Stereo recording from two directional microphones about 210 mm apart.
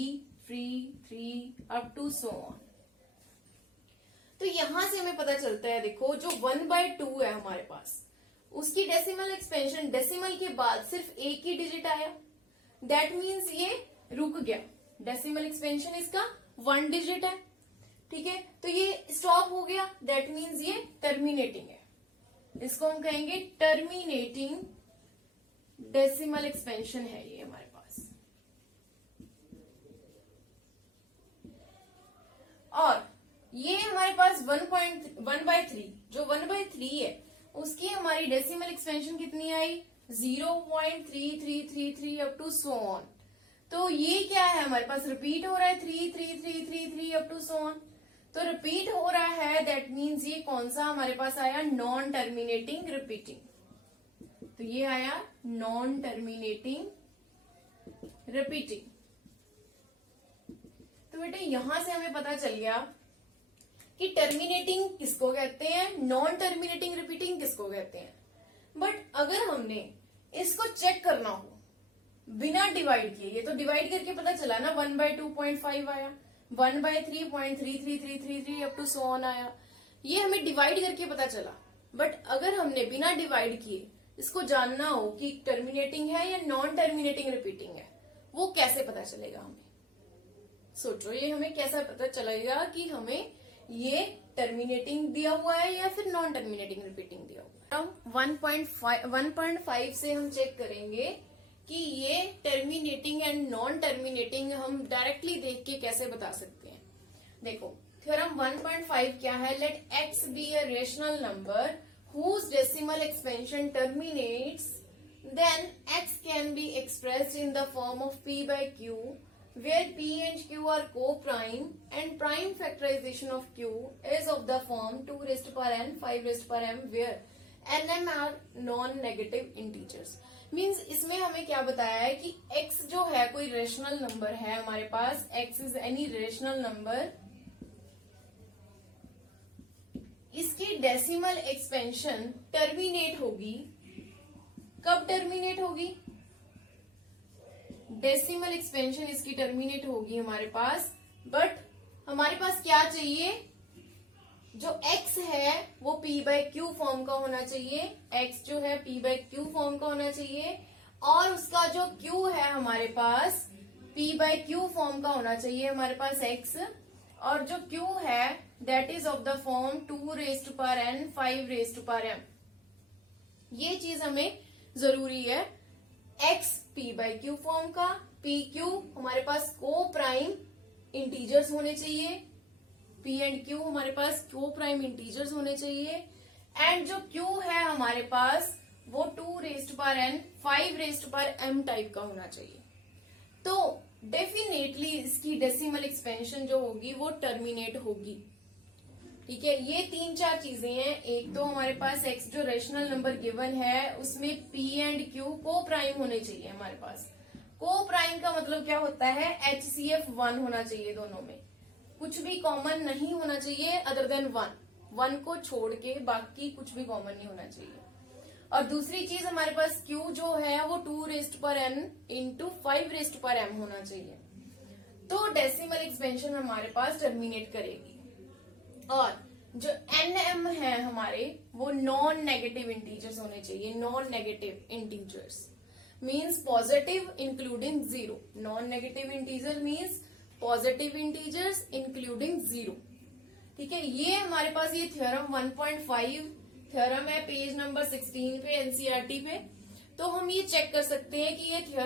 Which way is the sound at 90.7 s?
20° left (ahead or behind).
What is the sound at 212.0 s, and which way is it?
A woman's voice, 10° left (ahead or behind).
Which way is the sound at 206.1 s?
5° left (ahead or behind).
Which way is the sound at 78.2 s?
5° left (ahead or behind).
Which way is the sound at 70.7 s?
15° left (ahead or behind).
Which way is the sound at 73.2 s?
15° left (ahead or behind).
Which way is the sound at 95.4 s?
15° left (ahead or behind).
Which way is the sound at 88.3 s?
20° left (ahead or behind).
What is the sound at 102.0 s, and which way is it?
A woman's voice, 30° left (ahead or behind).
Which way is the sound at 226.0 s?
15° left (ahead or behind).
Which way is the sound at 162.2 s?
15° left (ahead or behind).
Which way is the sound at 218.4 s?
10° left (ahead or behind).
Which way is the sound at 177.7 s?
15° left (ahead or behind).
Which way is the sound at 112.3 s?
20° left (ahead or behind).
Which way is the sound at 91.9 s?
20° left (ahead or behind).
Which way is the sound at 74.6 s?
15° left (ahead or behind).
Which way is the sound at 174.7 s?
20° left (ahead or behind).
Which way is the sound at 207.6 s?
5° left (ahead or behind).